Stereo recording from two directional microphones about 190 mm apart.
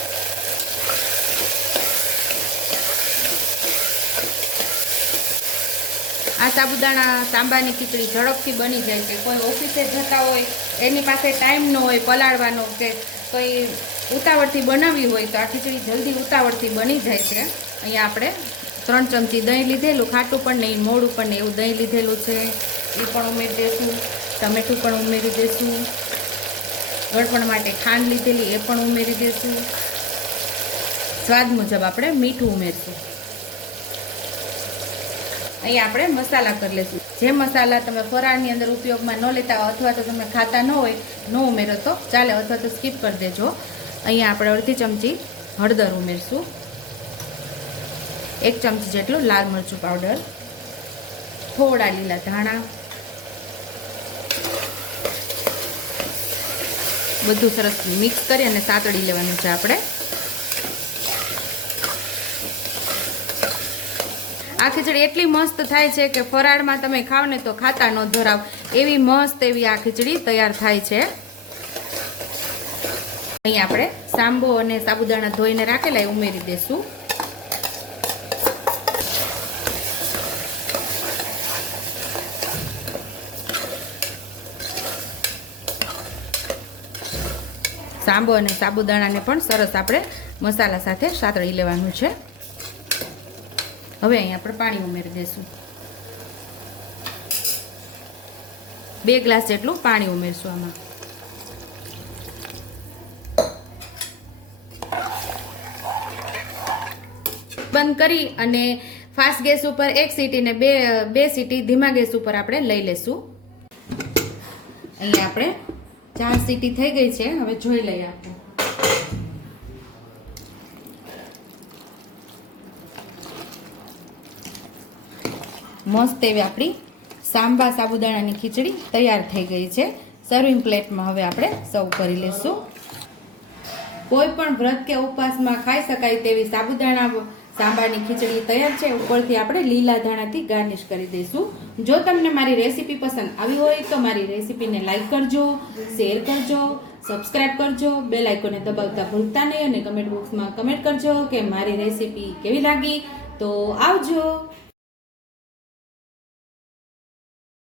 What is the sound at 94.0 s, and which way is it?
A woman's voice, 60° left (ahead or behind).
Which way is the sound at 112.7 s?
55° left (ahead or behind).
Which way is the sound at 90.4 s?
60° left (ahead or behind).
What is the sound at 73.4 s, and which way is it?
A woman's voice, 60° left (ahead or behind).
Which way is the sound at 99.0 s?
60° left (ahead or behind).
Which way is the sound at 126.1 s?
45° left (ahead or behind).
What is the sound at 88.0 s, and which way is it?
Speech, 55° left (ahead or behind).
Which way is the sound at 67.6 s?
60° left (ahead or behind).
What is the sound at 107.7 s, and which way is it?
A woman's voice, 60° left (ahead or behind).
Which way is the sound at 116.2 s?
45° left (ahead or behind).